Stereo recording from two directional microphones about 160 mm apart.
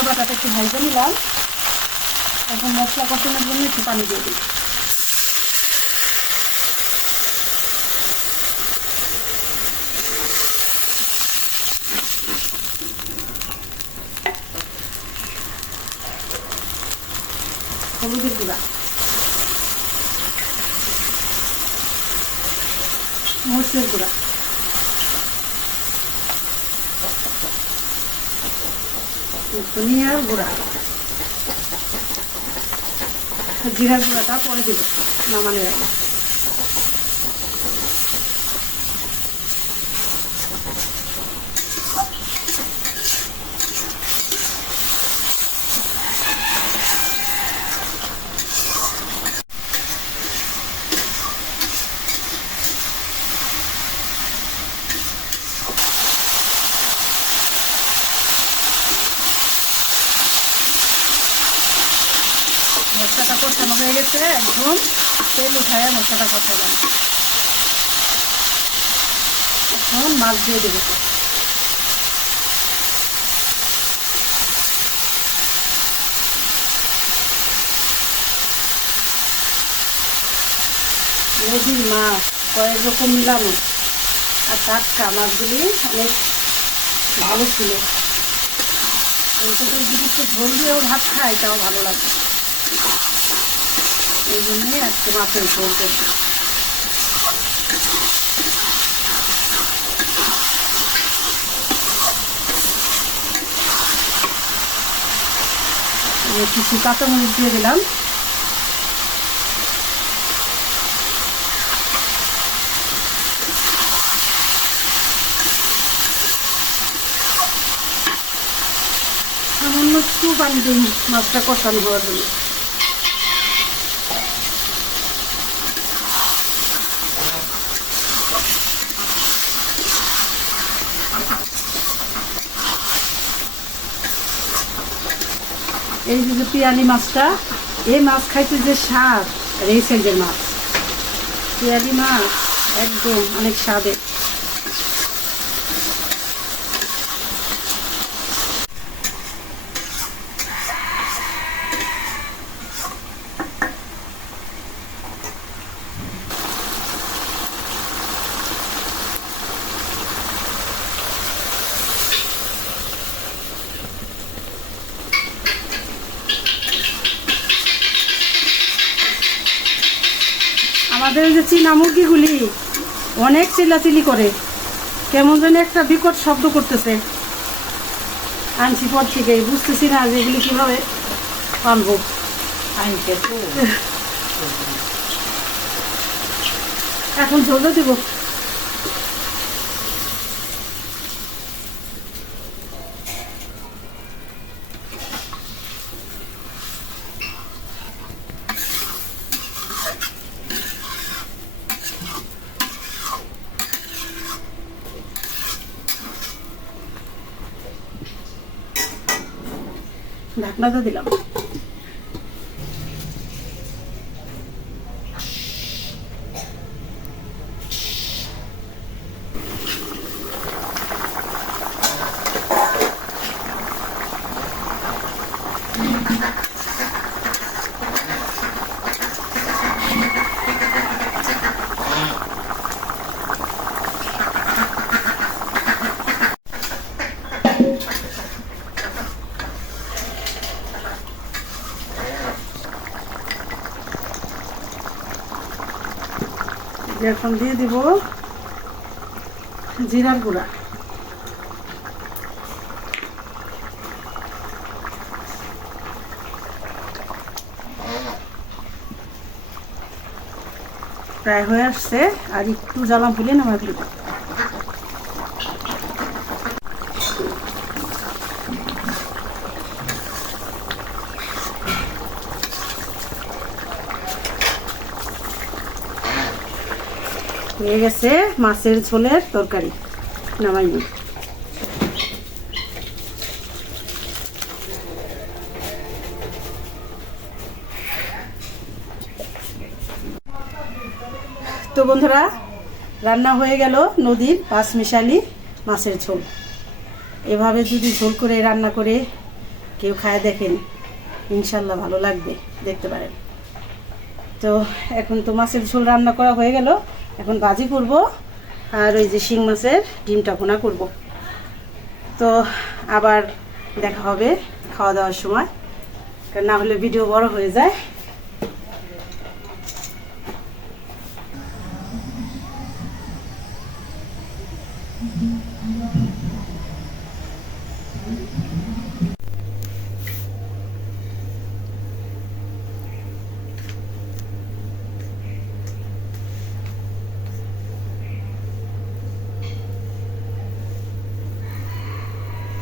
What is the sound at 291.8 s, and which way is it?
A woman's voice, 25° right (ahead or behind).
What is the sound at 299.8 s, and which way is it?
Speech, 30° right (ahead or behind).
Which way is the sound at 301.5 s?
25° right (ahead or behind).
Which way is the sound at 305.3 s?
25° right (ahead or behind).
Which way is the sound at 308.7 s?
10° right (ahead or behind).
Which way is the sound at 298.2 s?
30° right (ahead or behind).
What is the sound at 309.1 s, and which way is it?
Speech, centre (ahead or behind).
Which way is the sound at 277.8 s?
15° right (ahead or behind).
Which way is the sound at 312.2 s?
10° left (ahead or behind).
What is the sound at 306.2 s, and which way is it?
Speech, 35° right (ahead or behind).